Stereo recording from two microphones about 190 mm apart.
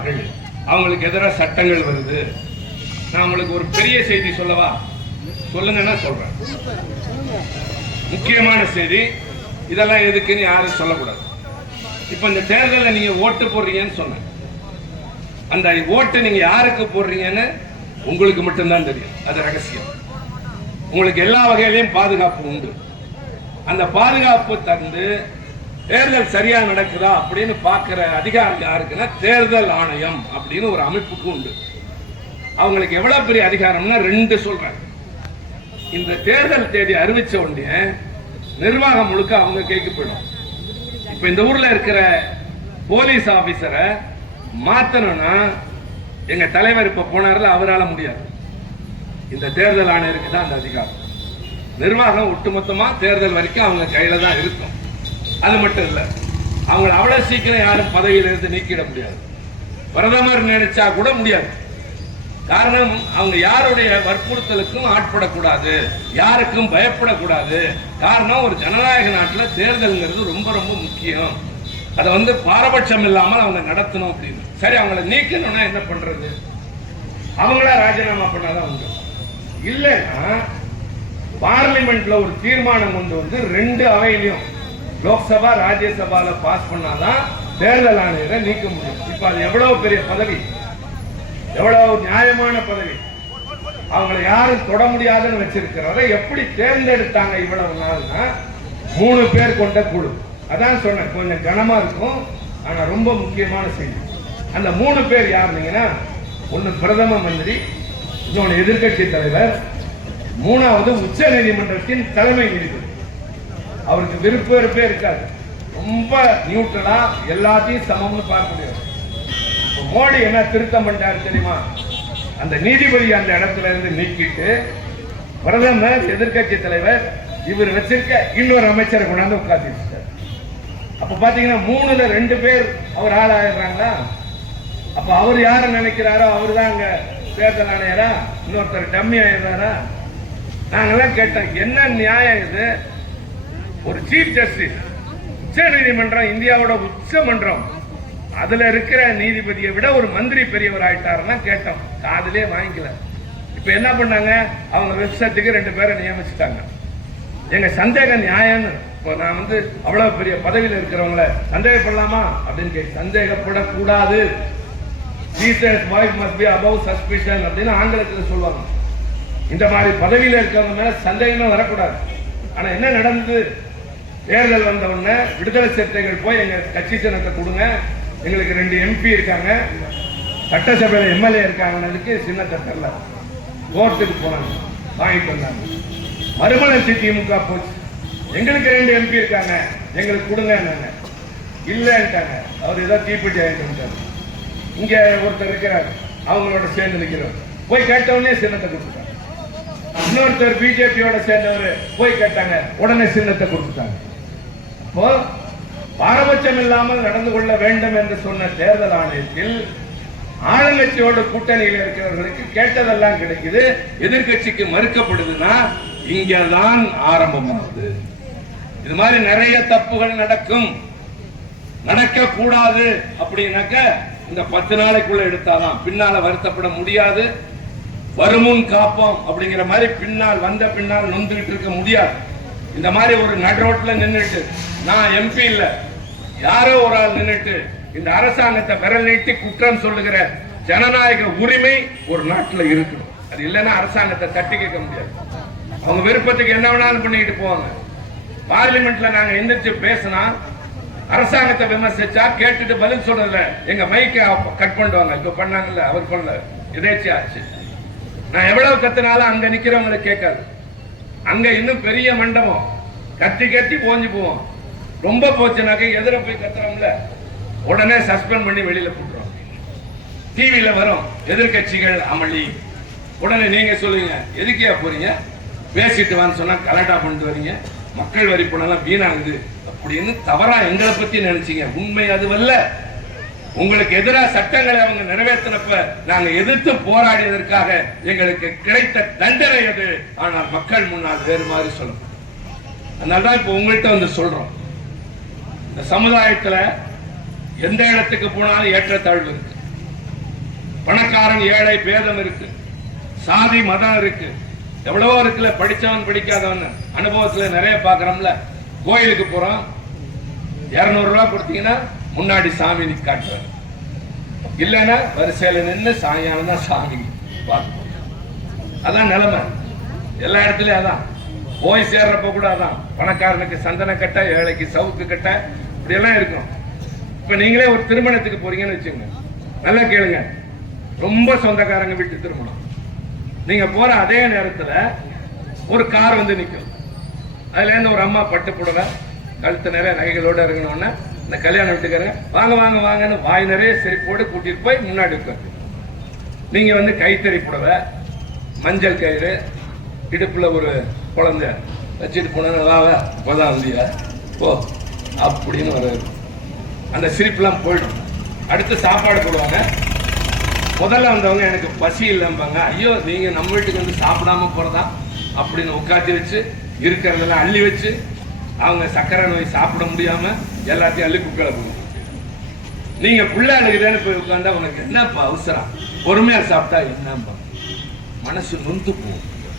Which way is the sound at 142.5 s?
55° left (ahead or behind).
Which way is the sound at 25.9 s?
65° right (ahead or behind).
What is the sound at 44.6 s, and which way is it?
Speech, 65° left (ahead or behind).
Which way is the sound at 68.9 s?
65° right (ahead or behind).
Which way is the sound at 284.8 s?
65° right (ahead or behind).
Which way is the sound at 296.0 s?
65° right (ahead or behind).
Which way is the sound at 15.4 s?
65° right (ahead or behind).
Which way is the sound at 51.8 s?
60° left (ahead or behind).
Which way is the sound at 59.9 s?
65° right (ahead or behind).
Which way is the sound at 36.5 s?
65° right (ahead or behind).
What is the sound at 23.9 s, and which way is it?
A man's voice, 65° right (ahead or behind).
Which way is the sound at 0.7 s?
60° right (ahead or behind).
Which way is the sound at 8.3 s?
65° right (ahead or behind).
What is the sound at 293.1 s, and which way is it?
A man's voice, 65° right (ahead or behind).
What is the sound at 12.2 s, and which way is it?
A man's voice, 65° right (ahead or behind).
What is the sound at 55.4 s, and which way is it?
Speech, 65° right (ahead or behind).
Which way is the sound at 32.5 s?
75° right (ahead or behind).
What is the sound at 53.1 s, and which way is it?
Speech, 60° right (ahead or behind).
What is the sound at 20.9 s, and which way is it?
A man's voice, 65° right (ahead or behind).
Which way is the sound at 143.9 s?
60° left (ahead or behind).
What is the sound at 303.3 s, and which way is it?
A man's voice, 65° right (ahead or behind).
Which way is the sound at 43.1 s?
65° right (ahead or behind).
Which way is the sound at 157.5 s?
55° left (ahead or behind).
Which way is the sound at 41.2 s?
65° right (ahead or behind).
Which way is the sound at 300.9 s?
65° right (ahead or behind).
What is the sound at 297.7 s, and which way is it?
A man's voice, 65° right (ahead or behind).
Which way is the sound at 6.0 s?
Centre (ahead or behind).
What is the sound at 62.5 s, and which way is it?
Speech, 65° right (ahead or behind).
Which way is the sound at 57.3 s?
65° right (ahead or behind).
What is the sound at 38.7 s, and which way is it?
A man's voice, 65° right (ahead or behind).